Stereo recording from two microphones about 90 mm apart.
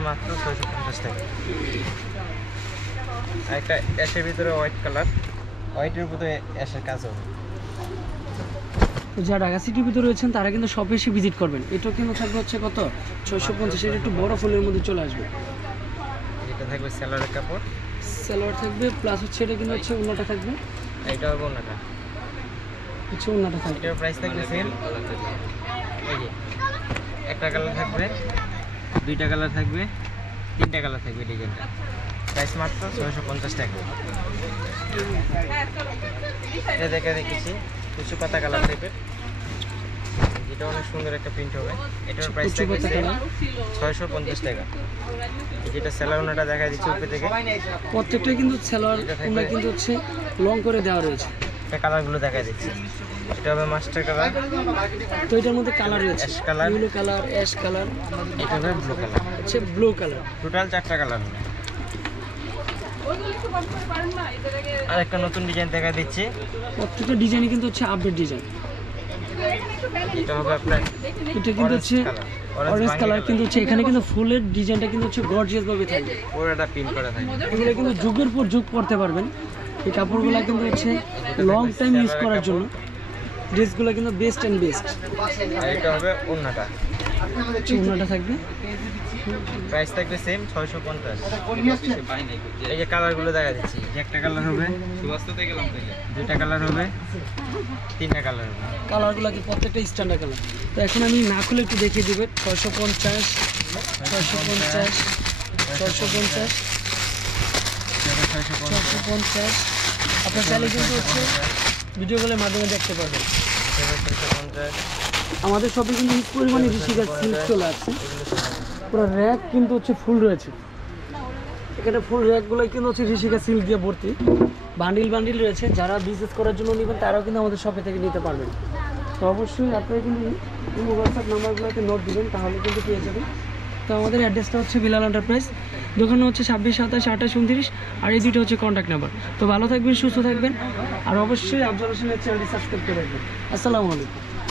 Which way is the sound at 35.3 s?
20° left (ahead or behind).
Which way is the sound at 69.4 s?
15° left (ahead or behind).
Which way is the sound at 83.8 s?
25° left (ahead or behind).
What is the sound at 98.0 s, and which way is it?
Speech, 10° left (ahead or behind).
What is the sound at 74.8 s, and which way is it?
Speech, 20° left (ahead or behind).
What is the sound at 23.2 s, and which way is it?
Speech, 20° left (ahead or behind).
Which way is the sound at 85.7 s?
20° left (ahead or behind).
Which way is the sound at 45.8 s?
10° left (ahead or behind).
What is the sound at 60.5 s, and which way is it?
Speech, 5° left (ahead or behind).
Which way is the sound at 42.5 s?
20° left (ahead or behind).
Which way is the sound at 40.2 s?
15° left (ahead or behind).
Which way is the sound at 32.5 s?
15° left (ahead or behind).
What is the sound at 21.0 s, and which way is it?
Speech, 10° left (ahead or behind).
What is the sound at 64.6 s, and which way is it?
Speech, 15° left (ahead or behind).